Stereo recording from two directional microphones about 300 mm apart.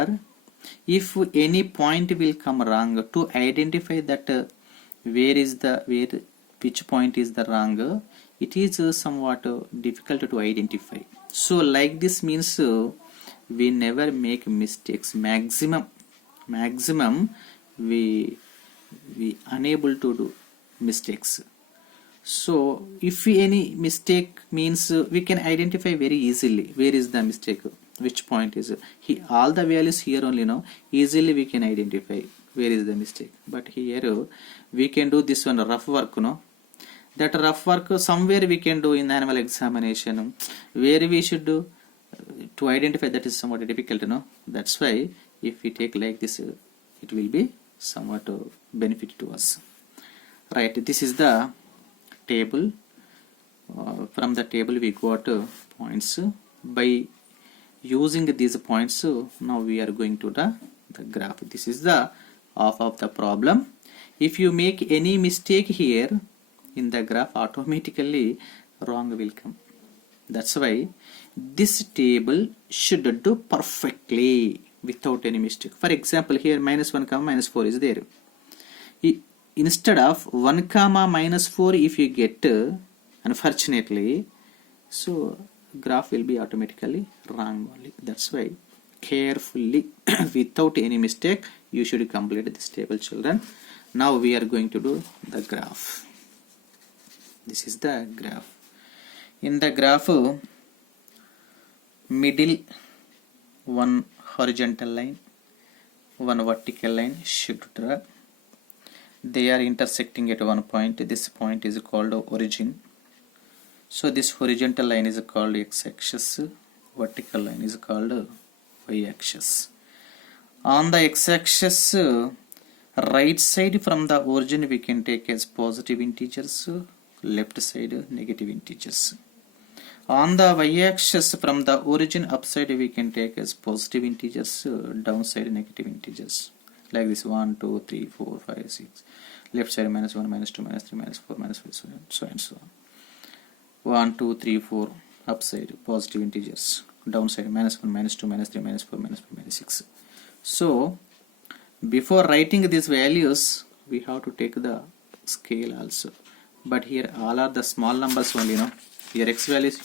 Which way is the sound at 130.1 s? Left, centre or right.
Left.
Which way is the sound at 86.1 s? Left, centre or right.
Left.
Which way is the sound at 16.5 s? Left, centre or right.
Left.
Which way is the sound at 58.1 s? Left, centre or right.
Left.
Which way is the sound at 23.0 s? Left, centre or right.
Left.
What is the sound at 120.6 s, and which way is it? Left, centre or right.
Speech, left.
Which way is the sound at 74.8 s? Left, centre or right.
Left.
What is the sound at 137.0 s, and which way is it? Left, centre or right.
Speech, left.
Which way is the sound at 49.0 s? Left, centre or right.
Left.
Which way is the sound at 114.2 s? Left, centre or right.
Left.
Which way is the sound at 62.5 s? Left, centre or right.
Left.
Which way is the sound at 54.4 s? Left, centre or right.
Left.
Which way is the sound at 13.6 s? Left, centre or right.
Left.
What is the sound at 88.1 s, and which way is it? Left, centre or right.
Speech, left.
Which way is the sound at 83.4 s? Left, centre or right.
Left.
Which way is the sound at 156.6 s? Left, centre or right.
Left.